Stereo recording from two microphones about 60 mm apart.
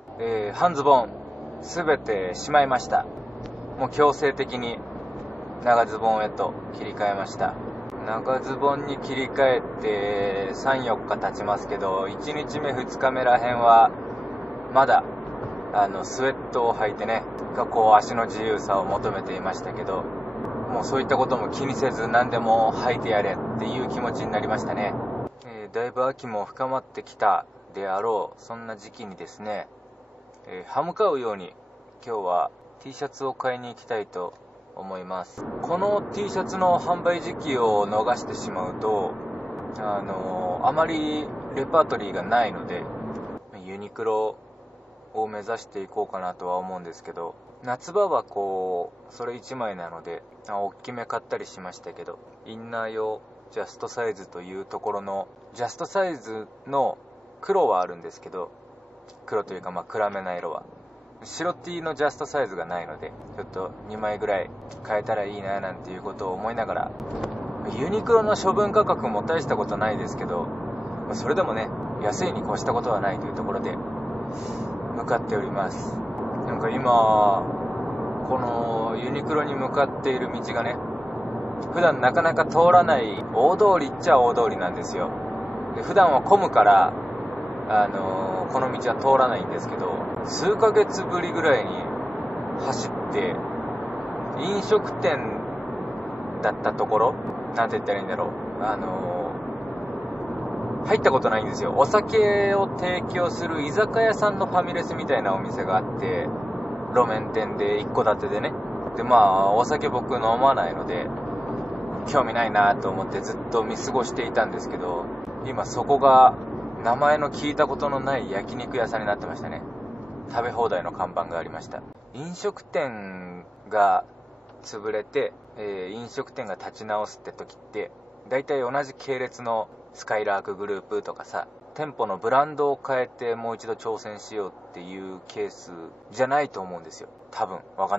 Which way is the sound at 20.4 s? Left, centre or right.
Centre.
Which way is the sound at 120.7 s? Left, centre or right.
Centre.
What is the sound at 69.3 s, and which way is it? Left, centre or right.
Speech, centre.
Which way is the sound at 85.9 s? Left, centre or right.
Centre.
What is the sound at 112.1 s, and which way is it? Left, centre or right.
Speech, centre.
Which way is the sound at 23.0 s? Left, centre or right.
Centre.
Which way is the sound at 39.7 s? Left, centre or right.
Centre.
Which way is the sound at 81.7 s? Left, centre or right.
Centre.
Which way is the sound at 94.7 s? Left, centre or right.
Centre.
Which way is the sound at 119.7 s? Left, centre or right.
Centre.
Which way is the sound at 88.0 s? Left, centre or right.
Centre.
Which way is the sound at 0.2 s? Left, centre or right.
Centre.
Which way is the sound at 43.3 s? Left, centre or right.
Centre.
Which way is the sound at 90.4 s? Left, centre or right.
Centre.